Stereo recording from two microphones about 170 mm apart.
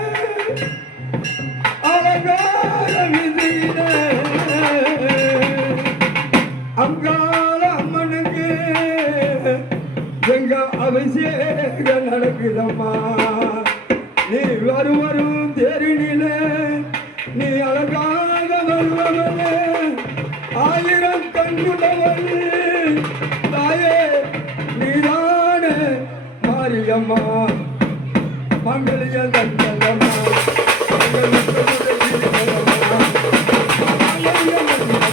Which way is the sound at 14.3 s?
70° left (ahead or behind).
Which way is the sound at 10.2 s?
70° left (ahead or behind).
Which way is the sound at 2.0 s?
65° left (ahead or behind).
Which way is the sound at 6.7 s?
65° left (ahead or behind).